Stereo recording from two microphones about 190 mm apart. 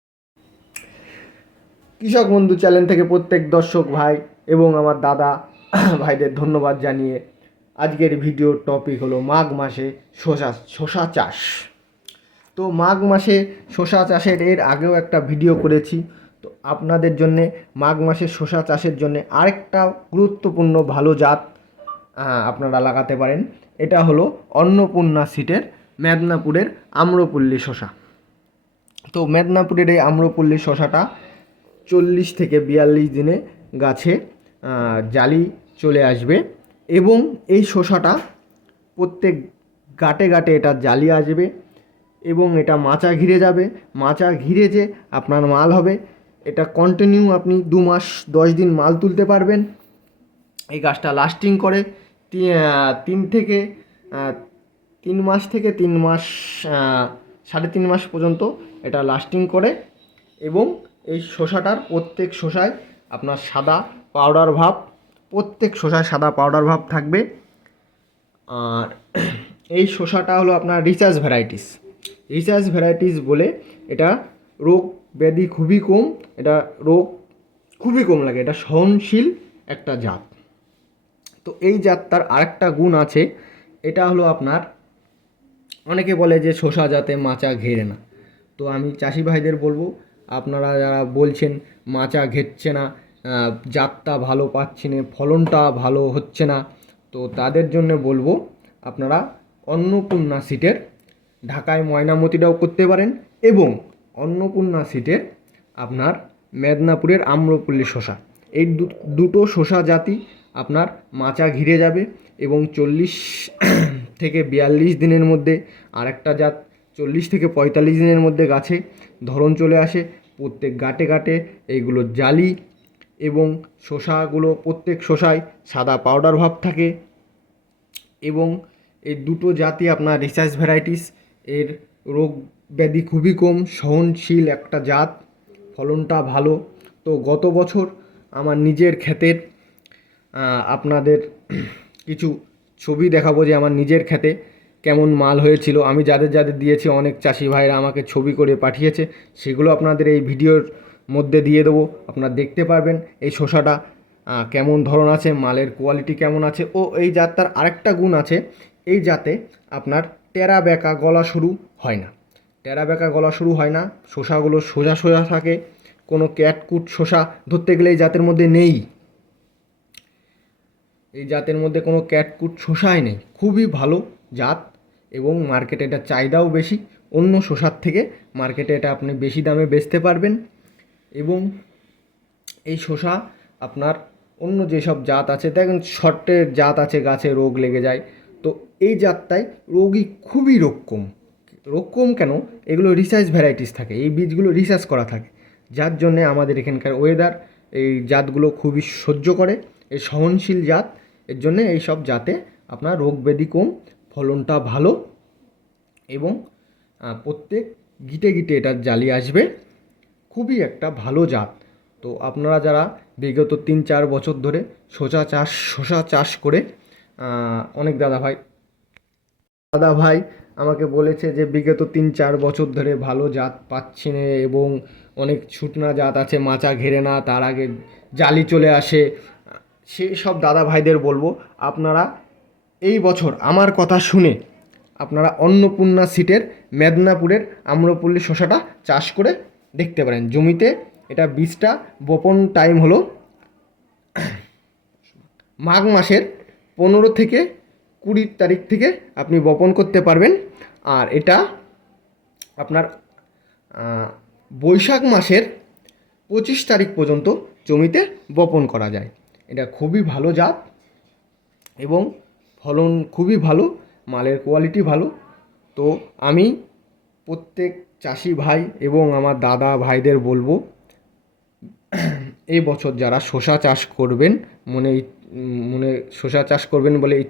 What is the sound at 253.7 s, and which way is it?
A man's voice, 60° left (ahead or behind).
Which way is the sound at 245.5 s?
65° left (ahead or behind).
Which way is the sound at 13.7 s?
60° left (ahead or behind).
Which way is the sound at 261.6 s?
50° left (ahead or behind).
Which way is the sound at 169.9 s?
60° left (ahead or behind).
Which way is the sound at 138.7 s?
55° left (ahead or behind).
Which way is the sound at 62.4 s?
45° left (ahead or behind).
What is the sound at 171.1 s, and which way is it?
Speech, 60° left (ahead or behind).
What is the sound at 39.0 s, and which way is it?
Speech, 55° left (ahead or behind).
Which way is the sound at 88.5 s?
65° left (ahead or behind).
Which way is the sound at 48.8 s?
45° left (ahead or behind).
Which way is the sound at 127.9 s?
50° left (ahead or behind).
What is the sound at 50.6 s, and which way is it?
Speech, 35° left (ahead or behind).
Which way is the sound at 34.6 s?
65° left (ahead or behind).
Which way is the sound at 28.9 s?
40° left (ahead or behind).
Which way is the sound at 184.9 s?
60° left (ahead or behind).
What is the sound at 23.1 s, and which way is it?
Speech, 50° left (ahead or behind).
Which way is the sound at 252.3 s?
65° left (ahead or behind).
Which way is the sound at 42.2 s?
55° left (ahead or behind).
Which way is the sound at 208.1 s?
60° left (ahead or behind).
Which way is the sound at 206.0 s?
60° left (ahead or behind).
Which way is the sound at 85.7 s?
60° left (ahead or behind).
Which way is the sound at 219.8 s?
90° left.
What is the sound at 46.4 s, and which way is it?
Speech, 40° left (ahead or behind).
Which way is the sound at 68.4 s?
30° left (ahead or behind).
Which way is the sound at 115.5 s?
55° left (ahead or behind).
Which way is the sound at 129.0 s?
50° left (ahead or behind).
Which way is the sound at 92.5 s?
65° left (ahead or behind).